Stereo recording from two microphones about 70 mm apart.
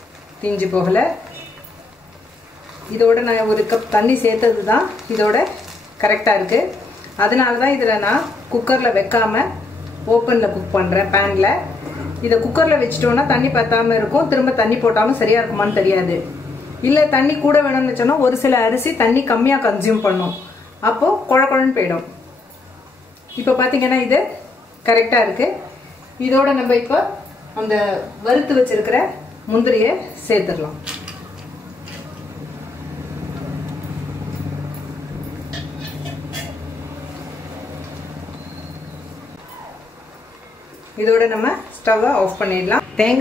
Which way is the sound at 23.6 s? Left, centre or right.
Left.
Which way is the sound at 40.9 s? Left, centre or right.
Left.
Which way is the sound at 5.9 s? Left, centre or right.
Left.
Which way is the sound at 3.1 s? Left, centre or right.
Left.